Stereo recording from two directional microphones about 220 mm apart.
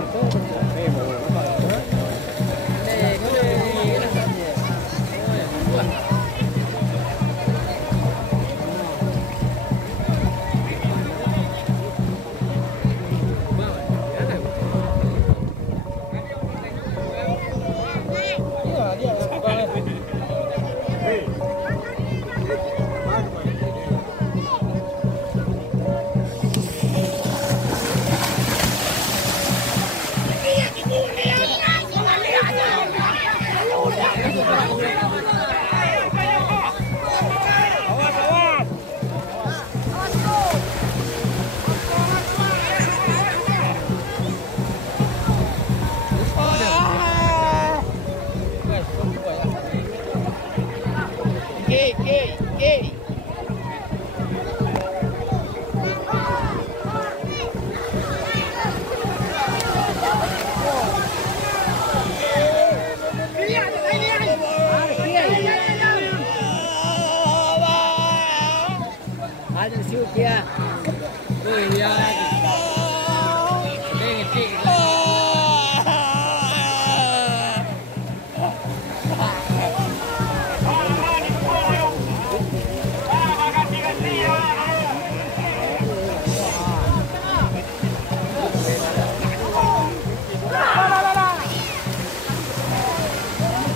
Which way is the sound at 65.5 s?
50° right (ahead or behind).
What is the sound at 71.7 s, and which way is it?
Music, 50° left (ahead or behind).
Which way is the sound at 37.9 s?
45° left (ahead or behind).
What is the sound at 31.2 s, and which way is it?
Music, 30° right (ahead or behind).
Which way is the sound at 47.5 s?
10° right (ahead or behind).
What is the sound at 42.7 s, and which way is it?
Music, 40° right (ahead or behind).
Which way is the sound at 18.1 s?
30° left (ahead or behind).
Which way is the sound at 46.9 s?
20° left (ahead or behind).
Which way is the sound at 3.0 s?
55° left (ahead or behind).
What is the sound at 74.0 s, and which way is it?
Music, 50° left (ahead or behind).